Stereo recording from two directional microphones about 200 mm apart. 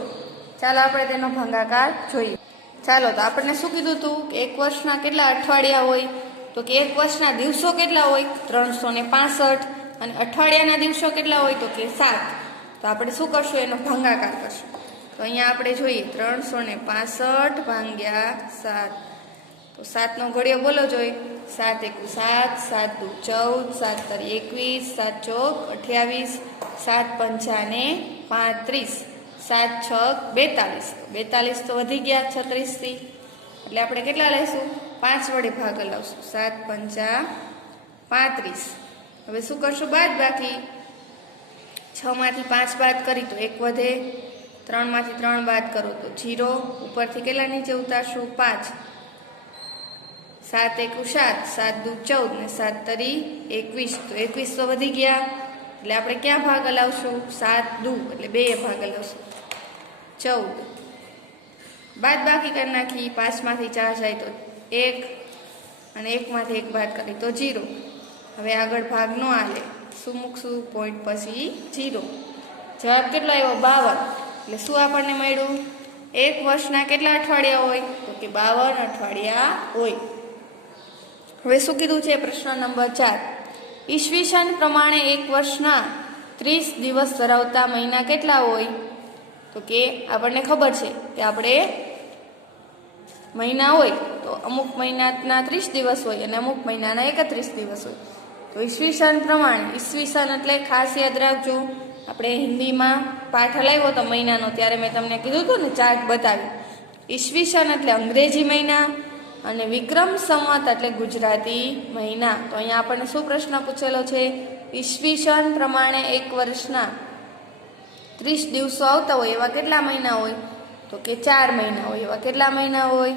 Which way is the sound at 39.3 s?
45° left (ahead or behind).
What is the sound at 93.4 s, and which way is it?
A woman's voice, 20° left (ahead or behind).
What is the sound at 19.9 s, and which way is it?
A woman's voice, 40° left (ahead or behind).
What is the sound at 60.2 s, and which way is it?
A woman's voice, 45° left (ahead or behind).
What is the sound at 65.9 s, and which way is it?
A woman's voice, 40° left (ahead or behind).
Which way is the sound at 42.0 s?
40° left (ahead or behind).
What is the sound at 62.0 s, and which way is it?
A woman's voice, 40° left (ahead or behind).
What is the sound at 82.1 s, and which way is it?
A woman's voice, 25° left (ahead or behind).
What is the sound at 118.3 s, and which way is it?
A woman's voice, 20° left (ahead or behind).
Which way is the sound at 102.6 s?
25° left (ahead or behind).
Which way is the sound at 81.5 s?
40° left (ahead or behind).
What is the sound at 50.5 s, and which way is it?
A woman's voice, 40° left (ahead or behind).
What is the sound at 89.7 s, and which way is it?
A woman's voice, 25° left (ahead or behind).